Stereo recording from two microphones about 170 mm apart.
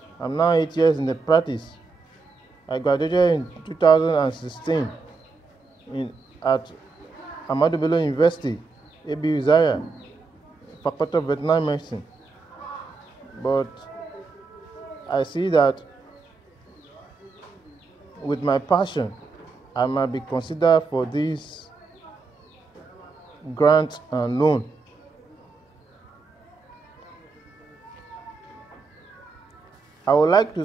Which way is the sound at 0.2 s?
25° left (ahead or behind).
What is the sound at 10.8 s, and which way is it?
Speech, 25° left (ahead or behind).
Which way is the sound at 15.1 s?
25° left (ahead or behind).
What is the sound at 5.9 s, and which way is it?
Speech, 30° left (ahead or behind).